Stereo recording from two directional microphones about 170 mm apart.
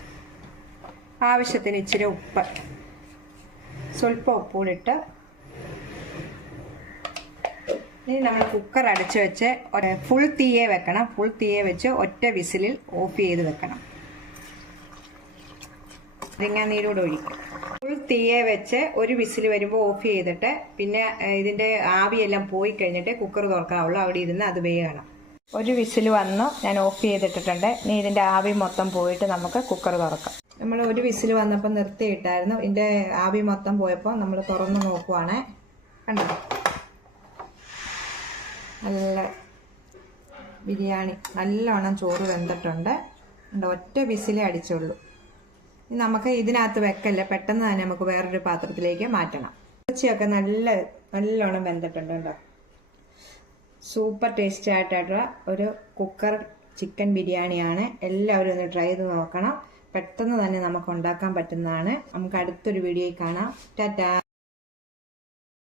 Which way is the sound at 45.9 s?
65° right (ahead or behind).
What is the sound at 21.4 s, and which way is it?
Music, 90° right.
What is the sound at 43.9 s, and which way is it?
A woman's voice, 65° right (ahead or behind).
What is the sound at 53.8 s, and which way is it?
A woman's voice, 80° right.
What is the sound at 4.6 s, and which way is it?
Music, 90° right.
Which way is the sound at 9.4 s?
75° right (ahead or behind).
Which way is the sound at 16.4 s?
70° right (ahead or behind).